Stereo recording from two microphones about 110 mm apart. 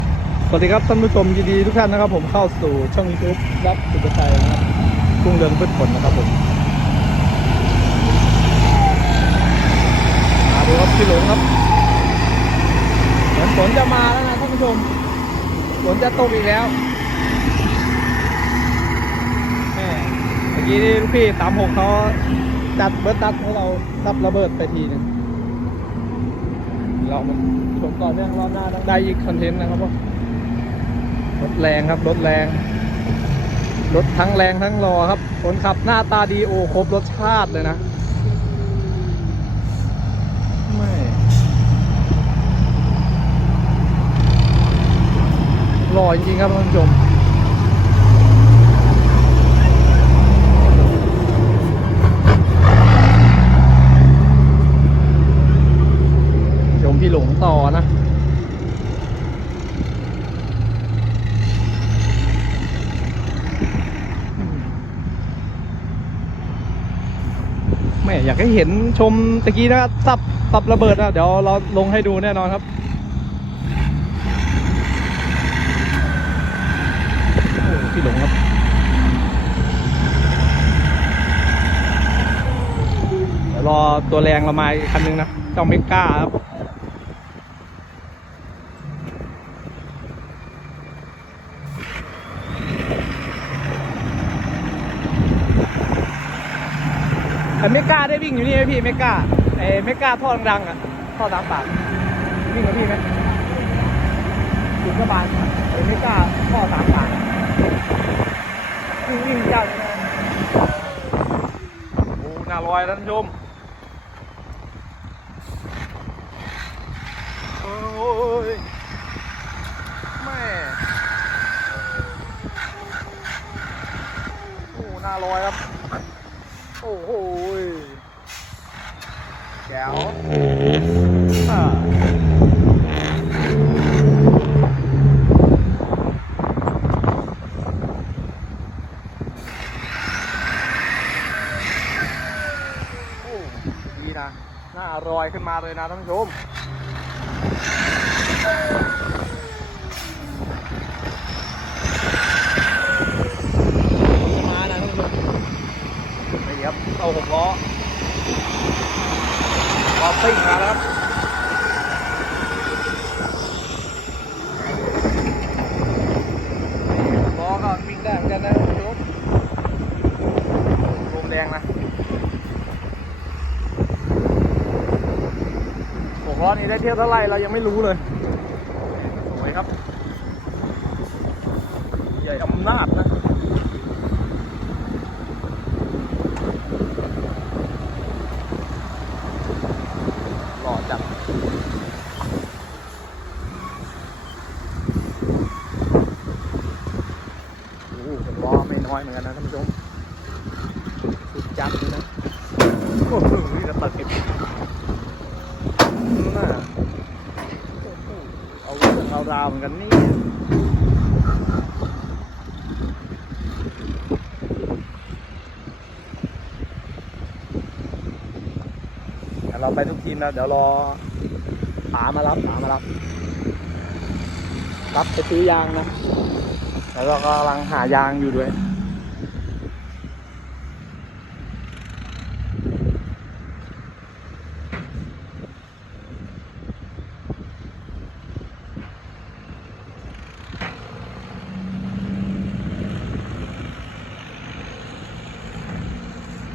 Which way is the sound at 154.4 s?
45° left (ahead or behind).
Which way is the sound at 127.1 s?
Centre (ahead or behind).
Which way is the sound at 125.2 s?
10° left (ahead or behind).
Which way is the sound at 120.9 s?
5° left (ahead or behind).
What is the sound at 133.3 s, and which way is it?
Vehicle, centre (ahead or behind).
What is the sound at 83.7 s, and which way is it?
Speech, 5° left (ahead or behind).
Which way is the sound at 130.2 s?
20° right (ahead or behind).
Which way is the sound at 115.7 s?
Centre (ahead or behind).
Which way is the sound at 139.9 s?
Centre (ahead or behind).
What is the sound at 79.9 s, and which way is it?
Vehicle, 30° right (ahead or behind).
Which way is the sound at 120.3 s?
15° left (ahead or behind).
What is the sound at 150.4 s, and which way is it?
Vehicle, centre (ahead or behind).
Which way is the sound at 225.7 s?
35° left (ahead or behind).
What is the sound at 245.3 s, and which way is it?
Vehicle, centre (ahead or behind).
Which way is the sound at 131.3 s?
Centre (ahead or behind).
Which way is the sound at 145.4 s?
10° left (ahead or behind).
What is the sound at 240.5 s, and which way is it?
Vehicle, 20° right (ahead or behind).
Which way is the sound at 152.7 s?
20° right (ahead or behind).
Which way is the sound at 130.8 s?
Centre (ahead or behind).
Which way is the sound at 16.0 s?
30° left (ahead or behind).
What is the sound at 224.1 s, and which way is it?
Vehicle, centre (ahead or behind).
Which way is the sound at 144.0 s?
25° left (ahead or behind).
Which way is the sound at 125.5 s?
Centre (ahead or behind).